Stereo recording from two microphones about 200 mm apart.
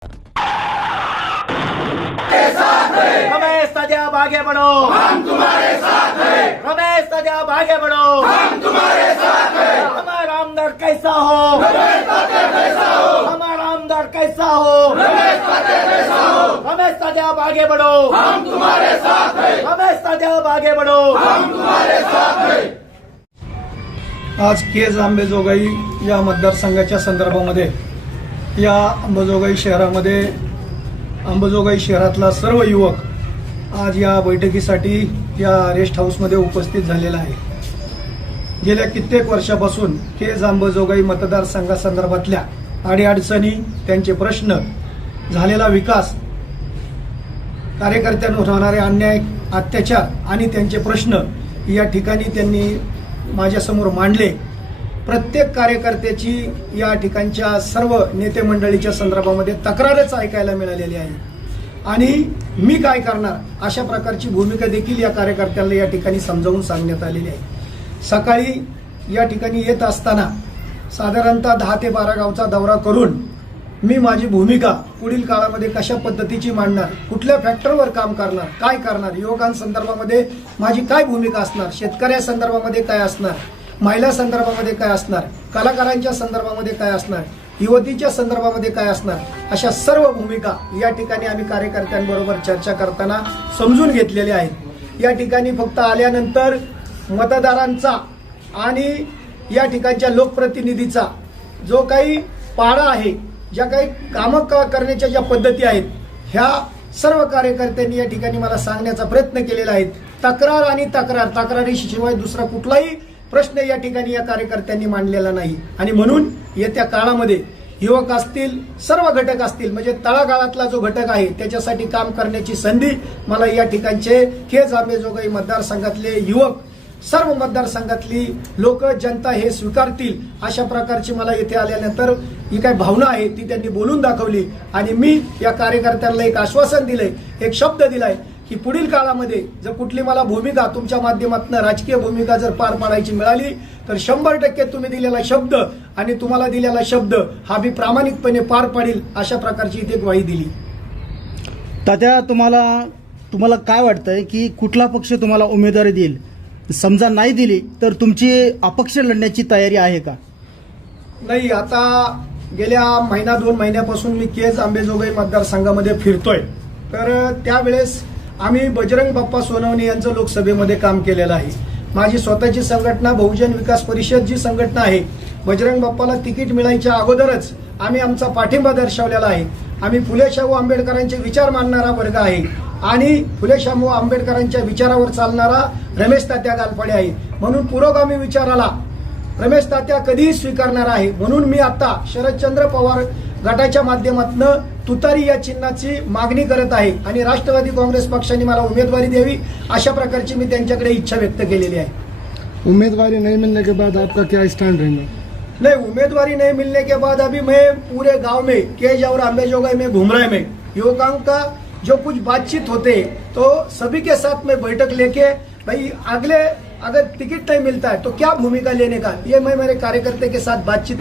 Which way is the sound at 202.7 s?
50° left (ahead or behind).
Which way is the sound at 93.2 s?
20° right (ahead or behind).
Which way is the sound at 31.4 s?
5° right (ahead or behind).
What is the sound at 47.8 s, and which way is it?
A man's voice, centre (ahead or behind).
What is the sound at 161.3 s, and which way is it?
Speech, centre (ahead or behind).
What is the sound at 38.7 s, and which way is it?
A man's voice, centre (ahead or behind).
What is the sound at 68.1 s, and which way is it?
A man's voice, centre (ahead or behind).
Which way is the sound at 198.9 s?
Centre (ahead or behind).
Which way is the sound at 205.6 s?
5° right (ahead or behind).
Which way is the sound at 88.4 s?
Centre (ahead or behind).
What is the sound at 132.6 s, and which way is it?
A man's voice, centre (ahead or behind).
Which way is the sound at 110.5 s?
Centre (ahead or behind).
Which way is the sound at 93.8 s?
Centre (ahead or behind).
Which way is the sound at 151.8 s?
40° right (ahead or behind).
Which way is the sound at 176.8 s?
Centre (ahead or behind).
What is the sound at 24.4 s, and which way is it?
A man's voice, centre (ahead or behind).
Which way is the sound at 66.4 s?
Centre (ahead or behind).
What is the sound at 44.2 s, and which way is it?
A man's voice, 5° right (ahead or behind).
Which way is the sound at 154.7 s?
40° right (ahead or behind).